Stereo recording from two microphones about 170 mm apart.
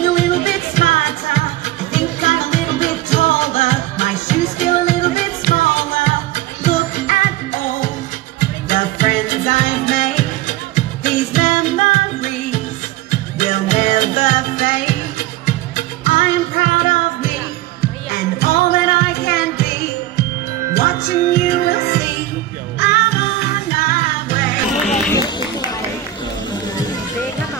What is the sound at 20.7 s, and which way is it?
Music, 65° left (ahead or behind).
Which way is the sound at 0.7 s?
50° left (ahead or behind).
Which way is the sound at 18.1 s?
60° left (ahead or behind).